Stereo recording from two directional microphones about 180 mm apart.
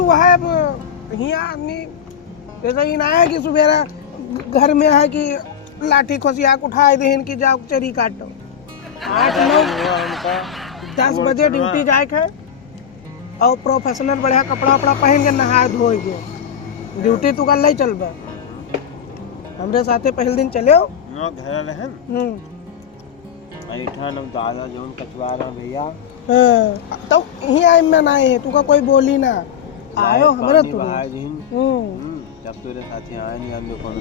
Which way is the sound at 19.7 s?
60° left (ahead or behind).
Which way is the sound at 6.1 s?
40° left (ahead or behind).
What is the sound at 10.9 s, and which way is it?
Speech, 60° left (ahead or behind).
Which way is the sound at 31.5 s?
80° left.